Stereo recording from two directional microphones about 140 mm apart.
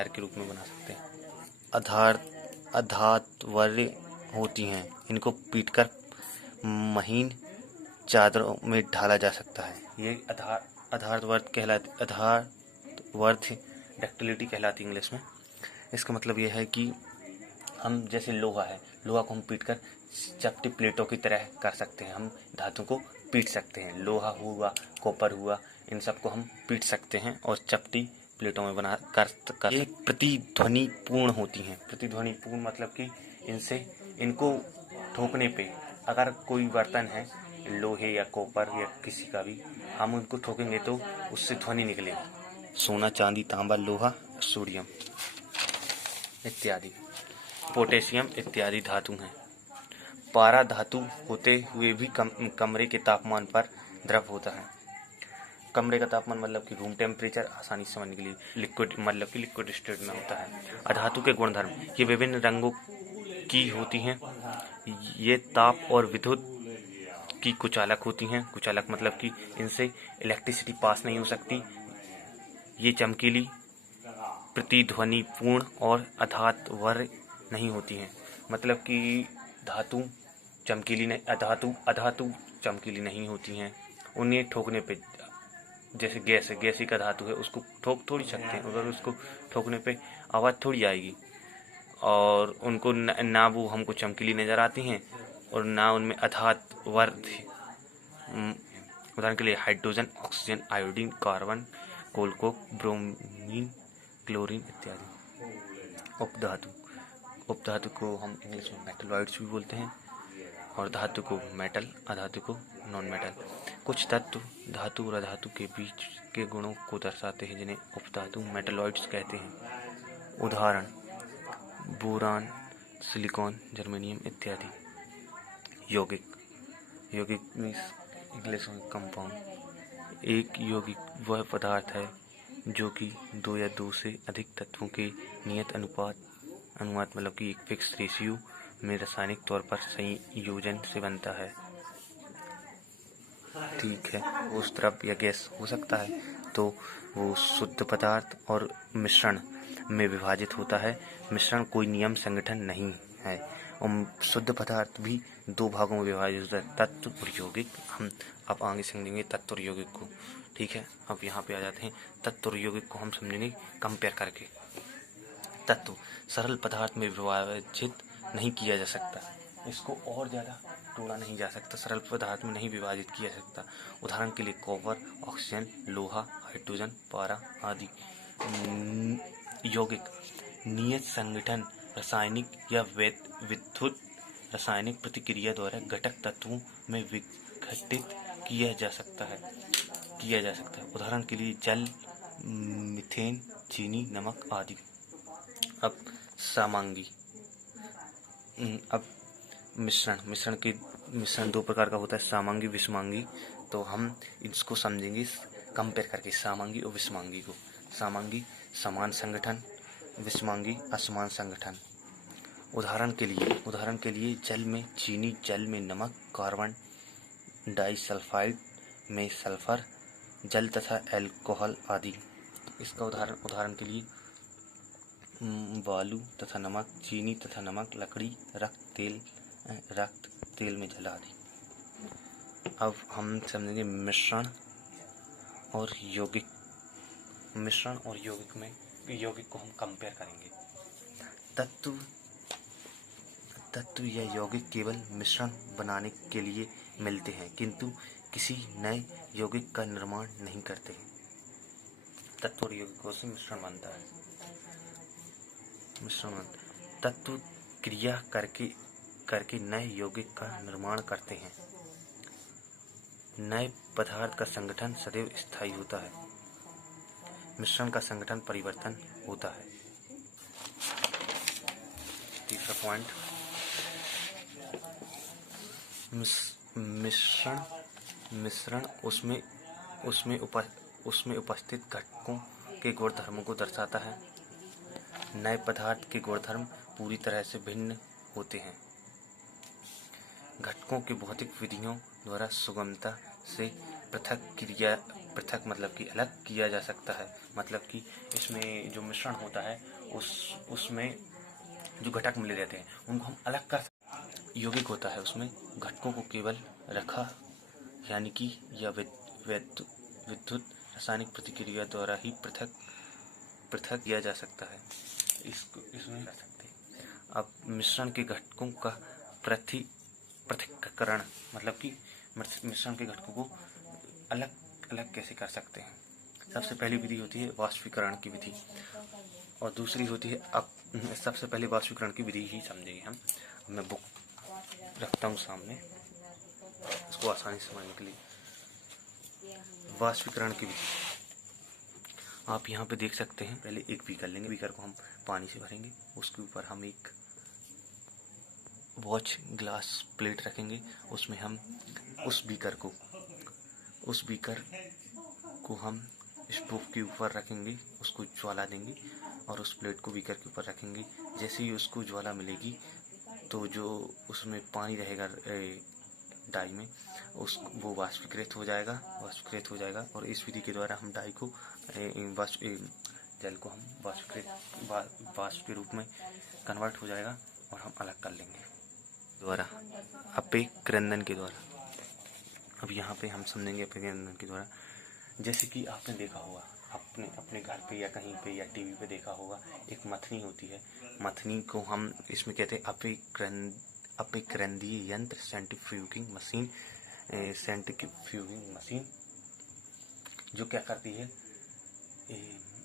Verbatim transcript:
के रूप में बना सकते हैं। आधार अधातवर्य होती हैं, इनको पीटकर महीन चादरों में ढाला जा सकता है। ये आधार आधारवर्त कहलाती आधारवर्त डक्टिलिटी कहलाती इंग्लिश में। इसका मतलब ये है कि हम जैसे लोहा है, लोहा को हम पीटकर चपटी प्लेटों की तरह कर सकते हैं। हम धातु को पीट सकते हैं, लोहा हुआ, कॉपर हुआ, इन सब को हम पीट सकते हैं और चपटी प्लेटों में बना कर, कर ये प्रतिध्वनिपूर्ण होती हैं। प्रतिध्वनिपूर्ण मतलब कि इनसे इनको ठोकने पे अगर कोई बर्तन है लोहे या कॉपर या किसी का भी, हम उनको ठोकेंगे तो उससे ध्वनि निकलेगी। सोना, चांदी, तांबा, लोहा, सोडियम इत्यादि, पोटेशियम इत्यादि धातु हैं। पारा धातु होते हुए भी कम, कमरे के तापमान पर द्रव होता है। कमरे का तापमान मतलब कि रूम टेम्परेचर, आसानी से समझने के लिए लिक्विड मतलब कि लिक्विड स्टेट में होता है। अधातु के गुणधर्म, ये विभिन्न रंगों की होती हैं। ये ताप और विद्युत की कुचालक होती हैं। कुचालक मतलब कि इनसे इलेक्ट्रिसिटी पास नहीं हो सकती। ये चमकीली, प्रतिध्वनिपूर्ण और अधातवर्य नहीं होती हैं। मतलब कि धातु चमकीली नहीं अधातु अधातु चमकीली नहीं होती हैं। उन्हें ठोकने पे, जैसे गैस है, गैसी का धातु है, उसको ठोक थोड़ी सकते हैं, अगर उसको ठोकने पे आवाज़ थोड़ी आएगी। और उनको न, ना वो हमको चमकीली नज़र आती हैं और ना उनमें अधातवर्य। उदाहरण के लिए hydrogen, oxygen, iodine, carbon, कोलकोक, bromine, chlorine इत्यादि। उपधातु उपधातु को हम इंग्लिश में मेटलॉइड्स भी बोलते हैं और धातु को मेटल, अधातु को नॉन मेटल। कुछ तत्व धातु और अधातु के बीच के गुणों को दर्शाते हैं, जिन्हें उपधातु मेटलॉइड्स कहते हैं। उदाहरण बोरान, सिलिकॉन, जर्मेनियम इत्यादि। यौगिक यौगिक मीन्स इंग्लिश में कंपाउंड। एक यौगिक वह पदार्थ है जो कि दो या दो से अधिक तत्वों के नियत अनुपात अनुपात मतलब कि एक फिक्स रेशियो में रासायनिक तौर पर संयोजन से बनता है। ठीक है, उस द्रव या गैस हो सकता है तो वो शुद्ध पदार्थ और मिश्रण में विभाजित होता है। मिश्रण कोई नियम संगठन नहीं है और शुद्ध पदार्थ भी दो भागों में विभाजित होता है, तत्व और यौगिक। हम अब आगे समझेंगे तत्व और यौगिक को। ठीक है, अब यहाँ पे आ जाते हैं तत्व और यौगिक को हम समझेंगे कंपेयर करके। तत्व सरल पदार्थ में विभाजित नहीं किया जा सकता, इसको और ज़्यादा तोड़ा नहीं जा सकता, सरल पदार्थ में नहीं विभाजित किया जा सकता। उदाहरण के लिए कॉपर, ऑक्सीजन, लोहा, हाइड्रोजन, पारा आदि। यौगिक नियत संगठन रासायनिक या विद्युत रासायनिक प्रतिक्रिया द्वारा घटक तत्वों में विघटित किया जा सकता है किया जा सकता है उदाहरण के लिए जल, मीथेन, चीनी, नमक आदि। अब सामग्री अब मिश्रण मिश्रण के मिश्रण दो प्रकार का होता है, सामग्री, विषमांगी। तो हम इसको समझेंगे कंपेयर करके, सामग्री और विषमांगी को। सामग्री समान संगठन, विषमांगी असमान संगठन। उदाहरण के लिए उदाहरण के लिए जल में चीनी, जल में नमक, कार्बन डाइसल्फाइड में सल्फर, जल तथा अल्कोहल आदि। इसका उदाहरण उदाहरण के लिए बालू तथा नमक, चीनी तथा नमक, लकड़ी, रक्त तेल रक्त तेल में जल आदि। अब हम समझेंगे मिश्रण और यौगिक। मिश्रण और यौगिक में यौगिक को हम कंपेयर करेंगे। तत्व तत्व या यौगिक केवल मिश्रण बनाने के लिए मिलते हैं, किंतु किसी नए यौगिक का निर्माण नहीं करते हैं। तत्व और यौगिकों से मिश्रण बनता है। मिश्रण तत्व क्रिया करके करके नए यौगिक का निर्माण करते हैं। नए पदार्थ का संगठन सदैव स्थायी होता है। मिश्रण का संगठन परिवर्तन होता है। तीसरा पॉइंट, मिश्रण मिश्रण उसमें उसमें उप, उसमें उपस्थित घटकों के गुणधर्मों को दर्शाता है। नए पदार्थ के गुणधर्म पूरी तरह से भिन्न होते हैं। घटकों के भौतिक विधियों द्वारा सुगमता से पृथक क्रिया पृथक मतलब कि अलग किया जा सकता है। मतलब कि इसमें जो मिश्रण होता है उस उसमें जो घटक मिले रहते हैं उनको हम अलग कर सकते हैं। यौगिक होता है उसमें घटकों को केवल रखा यानी कि या विद्युत रासायनिक प्रतिक्रिया द्वारा ही पृथक पृथक किया जा सकता है। इसको इसमें कर सकते हैं। अब मिश्रण के घटकों का प्रति पृथक्करण मतलब कि मिश्रण के घटकों को अलग अलग कैसे कर सकते हैं। सबसे पहली विधि होती है वाष्पीकरण की विधि और दूसरी होती है अब सबसे पहले वाष्पीकरण की विधि ही समझेंगे हम। मैं बुक रखता हूँ सामने इसको आसानी से समझने के लिए। वाष्पीकरण की विधि आप यहाँ पे देख सकते हैं। पहले एक बीकर लेंगे, बीकर को हम पानी से भरेंगे, उसके ऊपर हम एक वॉच ग्लास प्लेट रखेंगे, उसमें हम उस बीकर को उस बीकर को हम स्टोव के ऊपर रखेंगे, उसको ज्वाला देंगे और उस प्लेट को बीकर के ऊपर रखेंगे। जैसे ही उसको ज्वाला मिलेगी तो जो उसमें पानी रहेगा डाई में उस वो वाष्पीकृत हो जाएगा वाष्पीकृत हो जाएगा और इस विधि के द्वारा हम डाई को वाष्प जल को हम वाष्पीकृत वाष्प के रूप में कन्वर्ट हो जाएगा और हम अलग कर लेंगे द्वारा अपेक्रंदन के द्वारा। अब यहाँ पे हम समझेंगे अपेक्रंदन के द्वारा। जैसे कि आपने देखा होगा अपने अपने घर पे या कहीं पे या टीवी पे देखा होगा, एक मथनी होती है। मथनी को हम इसमें कहते हैं अपेक्रंद अपेक्रंदीय यंत्र सेंट्रीफ्यूगिंग मशीन सेंट्रीफ्यूगिंग मशीन जो क्या करती है,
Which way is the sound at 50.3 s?
30° right (ahead or behind).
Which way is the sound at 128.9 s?
20° right (ahead or behind).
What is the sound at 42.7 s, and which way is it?
A man's voice, 45° right (ahead or behind).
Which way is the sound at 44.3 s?
35° right (ahead or behind).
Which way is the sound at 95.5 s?
5° right (ahead or behind).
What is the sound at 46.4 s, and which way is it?
A man's voice, 25° right (ahead or behind).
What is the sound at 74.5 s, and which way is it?
Speech, 15° right (ahead or behind).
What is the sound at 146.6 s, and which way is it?
Speech, 15° right (ahead or behind).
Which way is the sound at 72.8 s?
15° right (ahead or behind).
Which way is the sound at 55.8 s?
40° right (ahead or behind).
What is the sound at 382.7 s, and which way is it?
Speech, 15° right (ahead or behind).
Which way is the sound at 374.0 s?
15° right (ahead or behind).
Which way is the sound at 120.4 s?
20° right (ahead or behind).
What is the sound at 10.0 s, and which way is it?
Speech, 15° right (ahead or behind).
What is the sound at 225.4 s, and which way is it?
Speech, 40° right (ahead or behind).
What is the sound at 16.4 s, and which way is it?
Speech, 30° right (ahead or behind).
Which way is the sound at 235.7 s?
40° right (ahead or behind).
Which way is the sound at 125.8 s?
15° right (ahead or behind).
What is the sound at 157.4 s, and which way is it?
Speech, centre (ahead or behind).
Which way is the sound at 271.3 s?
60° right (ahead or behind).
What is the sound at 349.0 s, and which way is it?
Speech, 40° right (ahead or behind).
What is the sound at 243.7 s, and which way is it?
Speech, 20° right (ahead or behind).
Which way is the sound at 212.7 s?
20° right (ahead or behind).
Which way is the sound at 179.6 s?
40° right (ahead or behind).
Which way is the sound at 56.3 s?
25° right (ahead or behind).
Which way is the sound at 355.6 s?
25° right (ahead or behind).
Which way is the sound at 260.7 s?
15° right (ahead or behind).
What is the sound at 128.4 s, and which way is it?
Speech, 35° right (ahead or behind).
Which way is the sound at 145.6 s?
30° right (ahead or behind).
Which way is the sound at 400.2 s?
30° right (ahead or behind).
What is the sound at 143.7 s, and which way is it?
Speech, 20° right (ahead or behind).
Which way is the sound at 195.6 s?
30° right (ahead or behind).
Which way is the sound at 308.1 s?
35° right (ahead or behind).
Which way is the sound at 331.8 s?
20° right (ahead or behind).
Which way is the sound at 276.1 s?
20° right (ahead or behind).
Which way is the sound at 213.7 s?
35° right (ahead or behind).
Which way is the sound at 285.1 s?
25° right (ahead or behind).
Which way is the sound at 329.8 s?
15° right (ahead or behind).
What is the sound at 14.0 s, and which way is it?
Speech, 10° right (ahead or behind).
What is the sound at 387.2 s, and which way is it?
Speech, 15° right (ahead or behind).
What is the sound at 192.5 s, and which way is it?
Speech, 65° right (ahead or behind).